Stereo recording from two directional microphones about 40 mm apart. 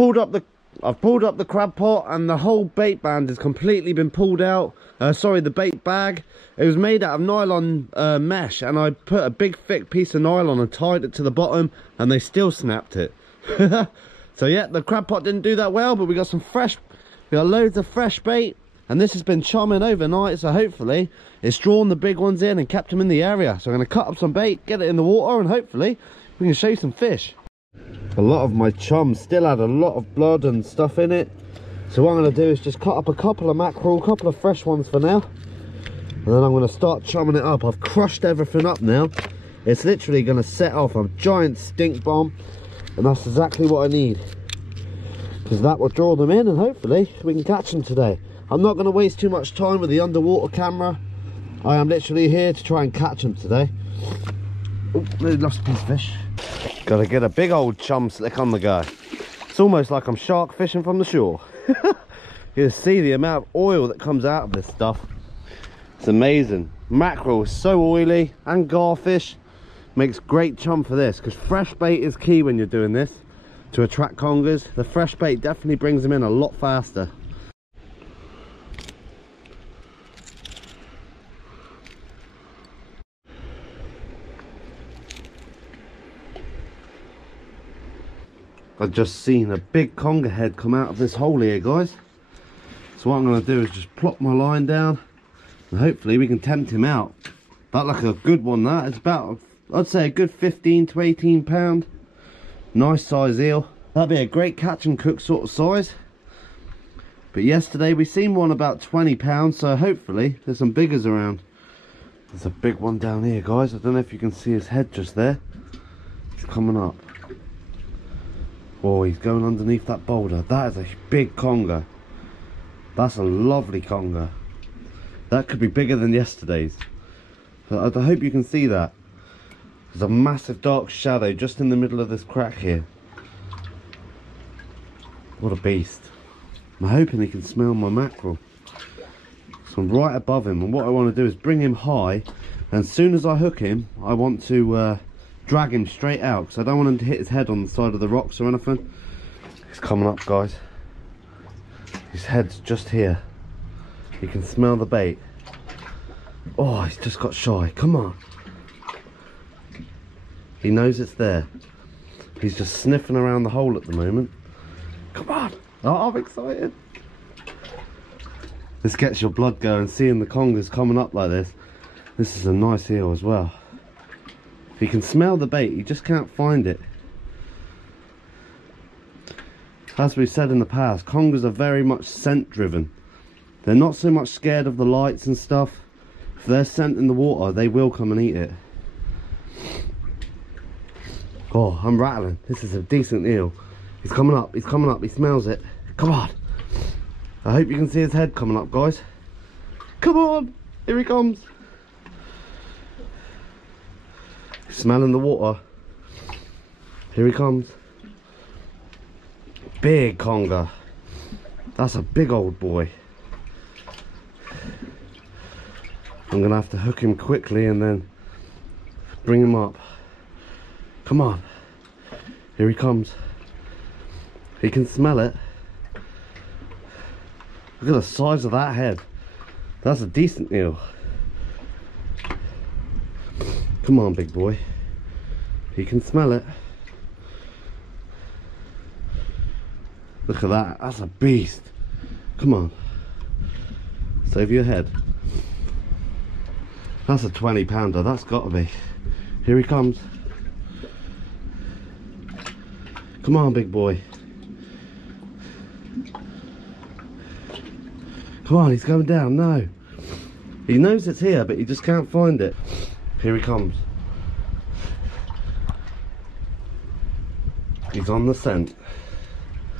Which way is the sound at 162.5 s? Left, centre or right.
Right.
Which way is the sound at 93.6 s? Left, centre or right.
Left.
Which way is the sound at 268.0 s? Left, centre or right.
Left.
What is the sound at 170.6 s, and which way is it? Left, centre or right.
Speech, right.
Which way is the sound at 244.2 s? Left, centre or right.
Left.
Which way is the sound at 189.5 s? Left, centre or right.
Right.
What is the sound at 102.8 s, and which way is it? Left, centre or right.
Speech, right.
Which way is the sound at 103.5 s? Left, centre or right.
Left.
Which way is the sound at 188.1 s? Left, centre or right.
Left.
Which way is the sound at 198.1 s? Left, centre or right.
Left.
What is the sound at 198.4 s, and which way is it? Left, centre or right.
Speech, left.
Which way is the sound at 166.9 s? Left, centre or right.
Left.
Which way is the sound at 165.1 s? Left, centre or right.
Left.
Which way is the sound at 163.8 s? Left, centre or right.
Left.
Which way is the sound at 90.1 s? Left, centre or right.
Centre.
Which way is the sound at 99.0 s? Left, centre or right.
Right.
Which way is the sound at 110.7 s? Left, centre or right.
Right.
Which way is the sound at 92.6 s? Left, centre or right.
Left.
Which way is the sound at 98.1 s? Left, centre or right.
Left.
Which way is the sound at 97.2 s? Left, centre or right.
Left.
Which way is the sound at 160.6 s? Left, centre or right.
Left.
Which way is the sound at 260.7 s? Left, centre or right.
Left.